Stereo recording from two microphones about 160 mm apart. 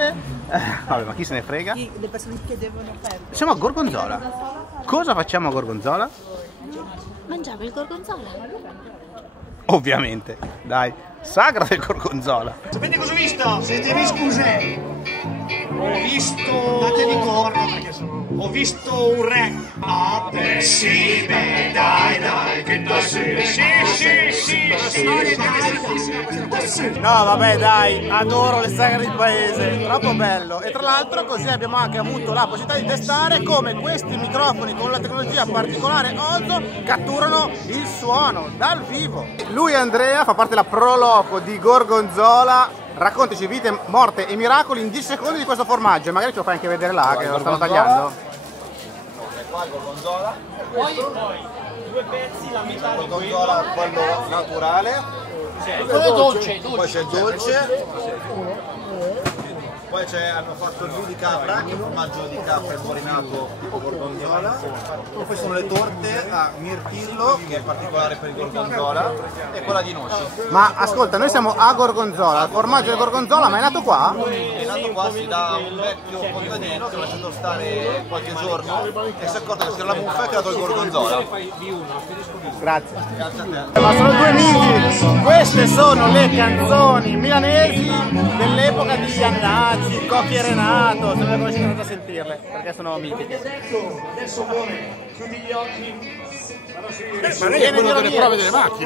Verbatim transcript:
Vabbè, ma chi se ne frega? Chi, le persone che devono perdere. Siamo a Gorgonzola. Cosa facciamo a Gorgonzola? Mangiamo il gorgonzola. Ovviamente, dai, sagra del gorgonzola. Sapete cosa ho visto? Siete vi scusate. Ho visto... Date di corno perché sono... Ho visto un re. Ah, beh, sì, beh, dai, dai, che da sì, sì, sì, sì. No, vabbè, dai, adoro le sagre di paese, troppo bello. E tra l'altro così abbiamo anche avuto la possibilità di testare come questi microfoni con la tecnologia particolare Ozo catturano il suono dal vivo. Lui, Andrea, fa parte della Pro Loco di Gorgonzola. Raccontaci vite, morte e miracoli in dieci secondi di questo formaggio e magari ce lo fai anche vedere là che lo stanno tagliando. Qua il gorgonzola, poi, poi due pezzi, la metà di gorgonzola, quello naturale, quello è dolce, dolce, poi c'è il dolce, poi c'è, hanno fatto il blu di capra, che è un formaggio di capra imborinato tipo gorgonzola, poi sono le torte a mirtillo che è particolare per il gorgonzola e quella di noci. Ma ascolta, noi siamo a Gorgonzola, il formaggio del gorgonzola, ma è nato qua? È nato qua, si dà un vecchio contadino che l'ha lasciato stare qualche giorno e si è accorto che c'era la muffa e ha creato il gorgonzola. Grazie. Grazie a te. Ma sono due miti, queste sono le canzoni milanesi dell'epoca di Iannacci, Cocchi e Renato, se non le conoscete andate a sentirle, perché sono mitiche. Adesso muore, chiudi gli occhi. Eh, ma lei è quello delle prove delle macchine.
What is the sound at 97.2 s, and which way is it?
Speech, 50° left (ahead or behind).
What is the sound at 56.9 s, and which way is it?
Speech, centre (ahead or behind).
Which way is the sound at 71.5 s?
25° right (ahead or behind).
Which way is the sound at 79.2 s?
5° left (ahead or behind).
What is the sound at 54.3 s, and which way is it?
Speech, 35° left (ahead or behind).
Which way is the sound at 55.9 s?
25° left (ahead or behind).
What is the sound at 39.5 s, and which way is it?
Speech, 5° left (ahead or behind).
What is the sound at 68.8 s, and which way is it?
Speech, 10° left (ahead or behind).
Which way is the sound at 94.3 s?
25° right (ahead or behind).